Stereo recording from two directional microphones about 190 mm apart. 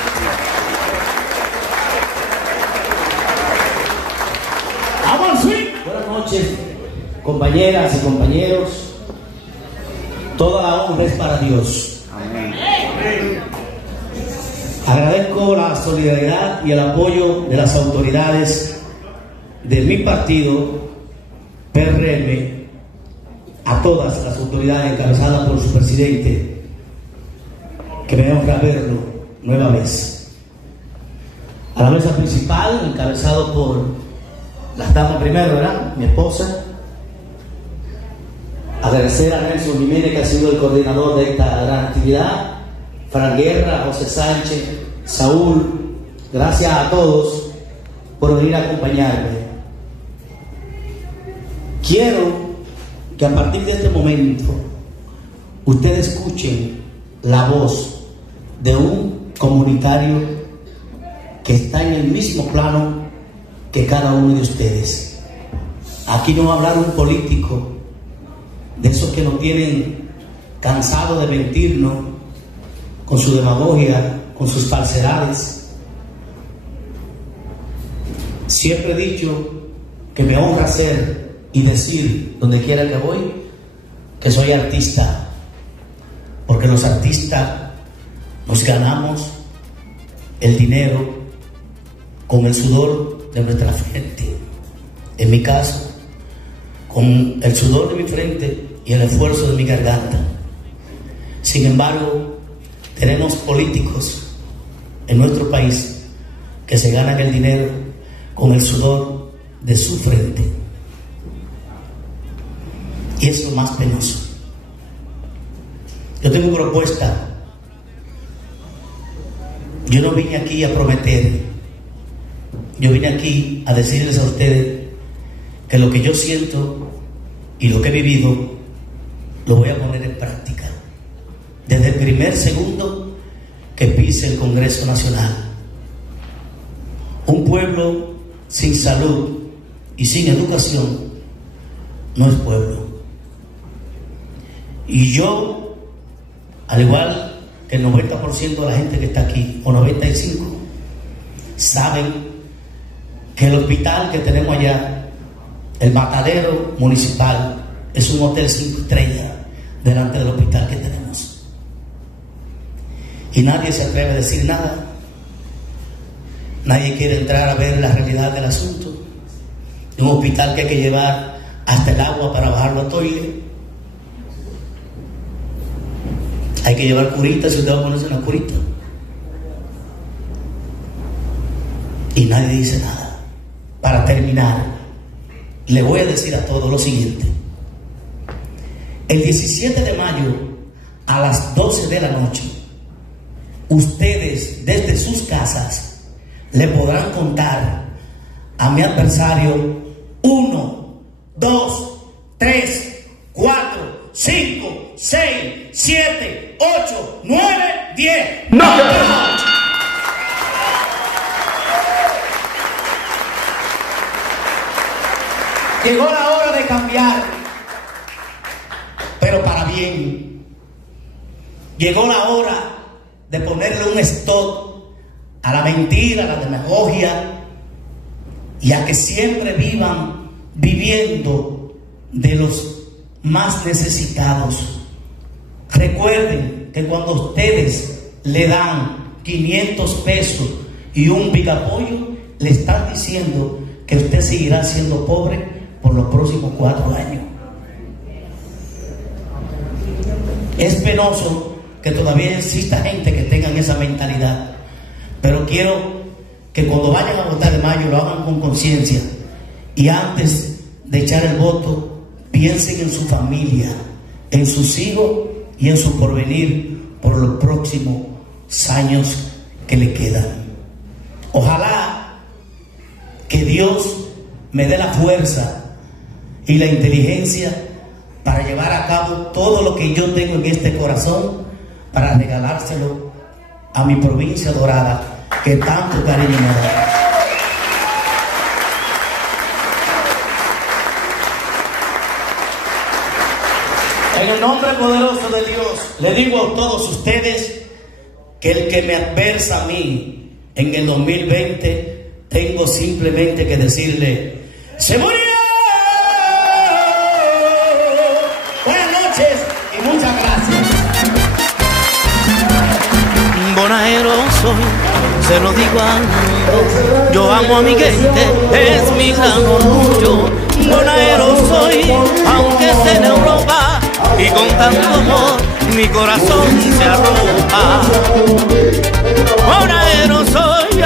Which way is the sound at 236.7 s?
50° right (ahead or behind).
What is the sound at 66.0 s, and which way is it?
Speech, 30° right (ahead or behind).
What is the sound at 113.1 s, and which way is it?
A man's voice, 40° right (ahead or behind).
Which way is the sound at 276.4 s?
40° right (ahead or behind).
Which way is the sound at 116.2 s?
45° right (ahead or behind).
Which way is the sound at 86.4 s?
40° right (ahead or behind).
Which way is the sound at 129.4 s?
40° right (ahead or behind).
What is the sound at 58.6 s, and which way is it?
Speech, 35° right (ahead or behind).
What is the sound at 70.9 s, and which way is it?
A man's voice, 35° right (ahead or behind).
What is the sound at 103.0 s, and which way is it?
A man's voice, 40° right (ahead or behind).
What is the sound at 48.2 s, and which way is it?
A man's voice, 20° right (ahead or behind).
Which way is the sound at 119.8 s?
45° right (ahead or behind).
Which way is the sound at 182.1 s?
45° right (ahead or behind).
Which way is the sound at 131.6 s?
40° right (ahead or behind).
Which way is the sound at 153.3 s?
40° right (ahead or behind).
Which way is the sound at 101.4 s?
40° right (ahead or behind).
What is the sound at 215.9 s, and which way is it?
A man's voice, 20° right (ahead or behind).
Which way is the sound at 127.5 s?
45° right (ahead or behind).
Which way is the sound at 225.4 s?
45° right (ahead or behind).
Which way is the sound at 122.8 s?
45° right (ahead or behind).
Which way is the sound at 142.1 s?
40° right (ahead or behind).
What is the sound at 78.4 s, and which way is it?
A man's voice, 35° right (ahead or behind).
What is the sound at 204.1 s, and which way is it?
Speech, 45° right (ahead or behind).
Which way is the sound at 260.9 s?
45° right (ahead or behind).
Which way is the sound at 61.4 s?
30° right (ahead or behind).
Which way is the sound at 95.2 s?
45° right (ahead or behind).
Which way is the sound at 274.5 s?
40° right (ahead or behind).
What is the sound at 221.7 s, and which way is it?
A man's voice, 45° right (ahead or behind).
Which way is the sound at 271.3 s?
45° right (ahead or behind).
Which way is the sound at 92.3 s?
40° right (ahead or behind).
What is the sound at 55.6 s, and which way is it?
Speech, 35° right (ahead or behind).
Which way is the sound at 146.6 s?
40° right (ahead or behind).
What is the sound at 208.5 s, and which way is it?
Music, centre (ahead or behind).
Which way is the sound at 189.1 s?
45° right (ahead or behind).